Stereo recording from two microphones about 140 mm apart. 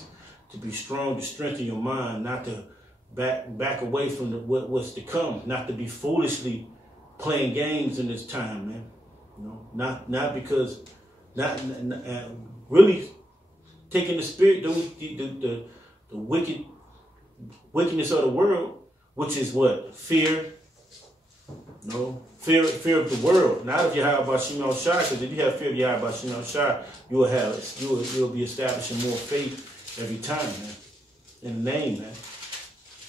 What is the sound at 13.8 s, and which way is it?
Speech, 15° right (ahead or behind).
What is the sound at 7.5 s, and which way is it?
Speech, 15° right (ahead or behind).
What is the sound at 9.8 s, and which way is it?
A man's voice, 20° right (ahead or behind).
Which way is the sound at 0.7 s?
15° right (ahead or behind).